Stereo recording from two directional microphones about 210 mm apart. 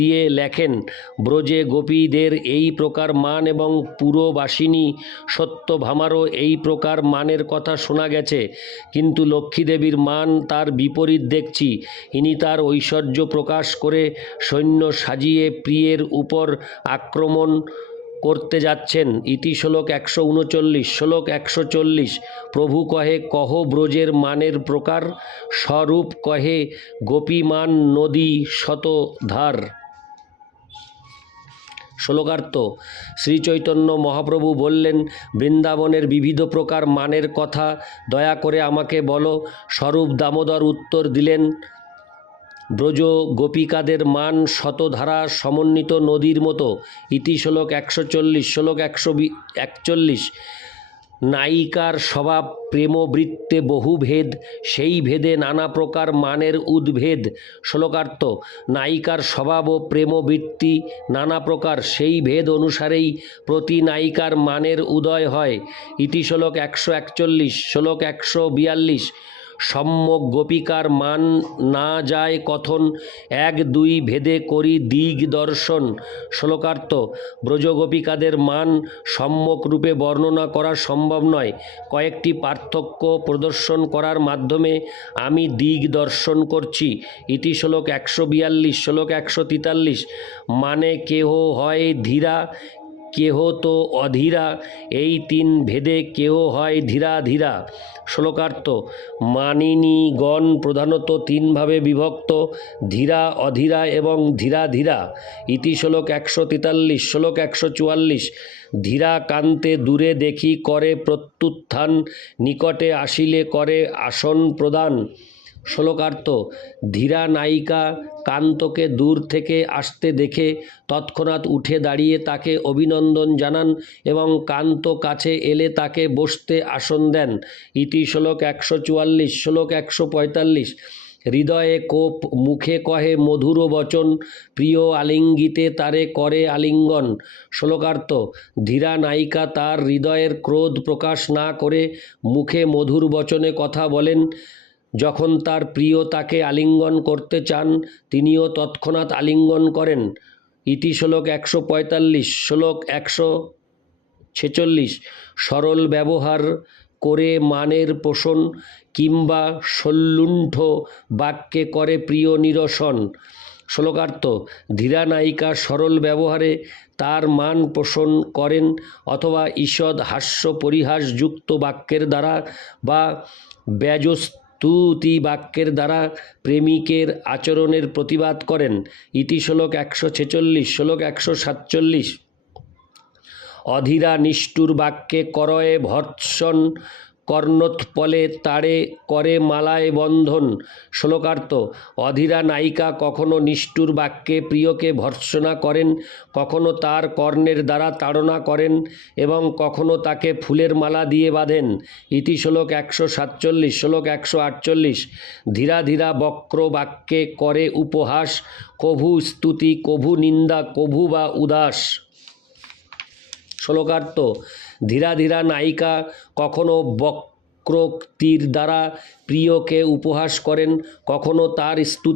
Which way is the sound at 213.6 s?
40° left (ahead or behind).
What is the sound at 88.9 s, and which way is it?
Speech, 55° left (ahead or behind).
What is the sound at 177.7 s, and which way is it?
Speech, 45° left (ahead or behind).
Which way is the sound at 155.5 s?
45° left (ahead or behind).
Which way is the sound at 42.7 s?
45° left (ahead or behind).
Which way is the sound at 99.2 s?
45° left (ahead or behind).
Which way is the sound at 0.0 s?
50° left (ahead or behind).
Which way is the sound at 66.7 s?
50° left (ahead or behind).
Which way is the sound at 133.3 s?
40° left (ahead or behind).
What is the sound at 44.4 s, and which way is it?
A man's voice, 45° left (ahead or behind).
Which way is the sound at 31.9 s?
45° left (ahead or behind).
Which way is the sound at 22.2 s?
45° left (ahead or behind).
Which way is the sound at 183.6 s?
40° left (ahead or behind).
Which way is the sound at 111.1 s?
45° left (ahead or behind).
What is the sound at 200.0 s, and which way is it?
A man's voice, 45° left (ahead or behind).